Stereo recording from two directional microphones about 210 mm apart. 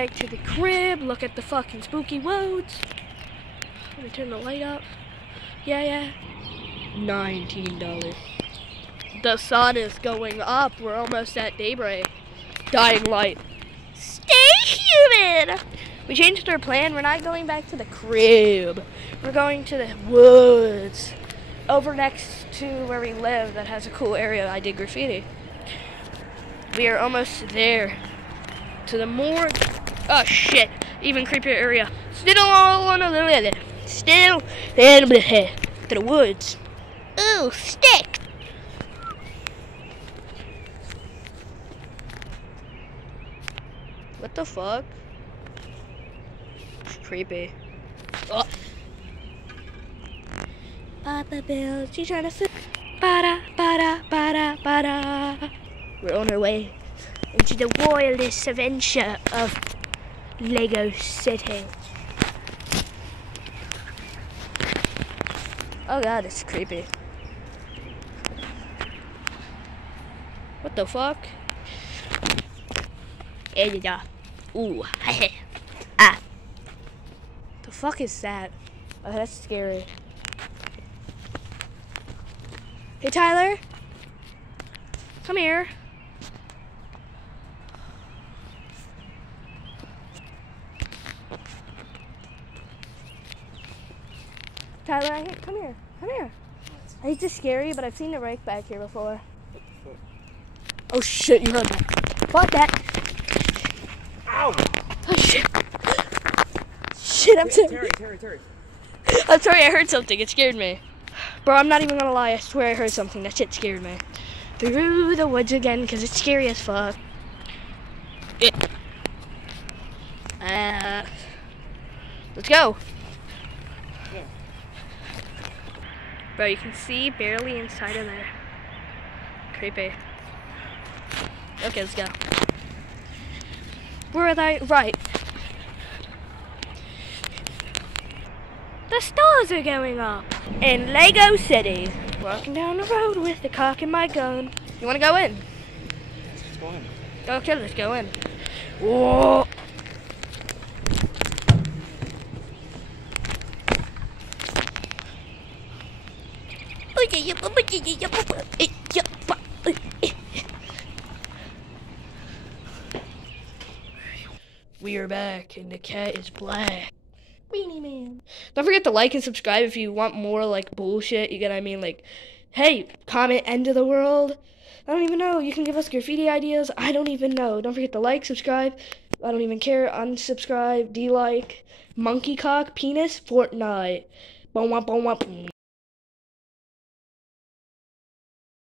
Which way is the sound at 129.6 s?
5° right (ahead or behind).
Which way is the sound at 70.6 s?
Centre (ahead or behind).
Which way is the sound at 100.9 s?
5° left (ahead or behind).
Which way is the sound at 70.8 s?
Centre (ahead or behind).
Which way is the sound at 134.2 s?
5° right (ahead or behind).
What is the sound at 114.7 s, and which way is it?
Speech, 15° right (ahead or behind).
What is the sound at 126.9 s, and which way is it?
Speech, 5° left (ahead or behind).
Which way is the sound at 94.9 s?
10° left (ahead or behind).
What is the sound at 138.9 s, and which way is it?
Speech, 5° left (ahead or behind).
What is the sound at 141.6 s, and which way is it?
A woman's voice, 5° left (ahead or behind).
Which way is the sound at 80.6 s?
15° left (ahead or behind).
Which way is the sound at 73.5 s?
5° left (ahead or behind).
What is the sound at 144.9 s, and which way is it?
Speech, 5° left (ahead or behind).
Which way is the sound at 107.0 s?
25° right (ahead or behind).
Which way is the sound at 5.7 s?
Centre (ahead or behind).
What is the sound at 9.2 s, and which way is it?
Speech, centre (ahead or behind).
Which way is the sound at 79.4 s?
15° left (ahead or behind).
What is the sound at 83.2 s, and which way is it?
Speech, 5° left (ahead or behind).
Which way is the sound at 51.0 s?
5° right (ahead or behind).